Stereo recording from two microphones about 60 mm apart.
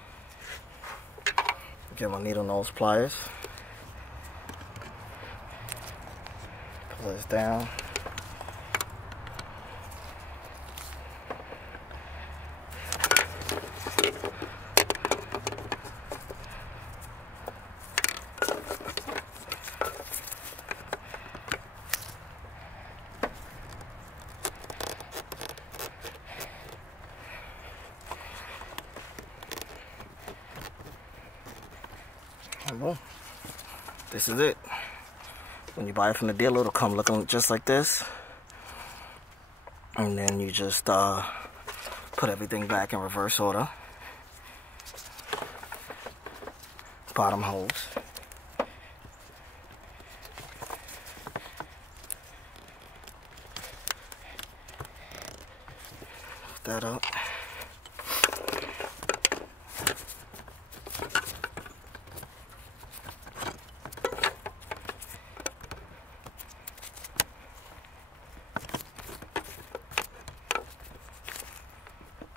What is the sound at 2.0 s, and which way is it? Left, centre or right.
Speech, left.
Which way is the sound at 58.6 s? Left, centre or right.
Left.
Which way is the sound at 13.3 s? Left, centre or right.
Left.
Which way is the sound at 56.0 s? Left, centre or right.
Left.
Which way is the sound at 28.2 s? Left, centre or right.
Left.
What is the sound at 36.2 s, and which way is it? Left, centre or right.
Speech, left.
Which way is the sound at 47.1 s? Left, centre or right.
Left.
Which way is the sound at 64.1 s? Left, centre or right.
Left.